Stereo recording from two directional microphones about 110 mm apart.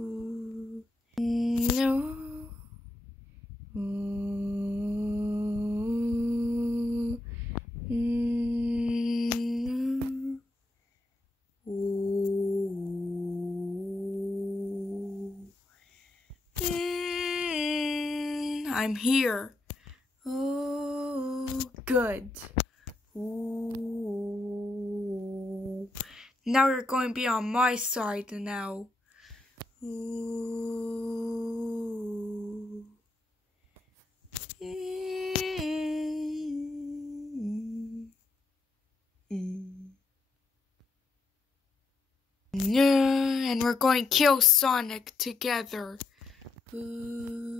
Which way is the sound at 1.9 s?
10° right (ahead or behind).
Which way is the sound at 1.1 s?
Centre (ahead or behind).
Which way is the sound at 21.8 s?
15° right (ahead or behind).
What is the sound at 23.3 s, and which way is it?
Mantra, 5° left (ahead or behind).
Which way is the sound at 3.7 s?
20° right (ahead or behind).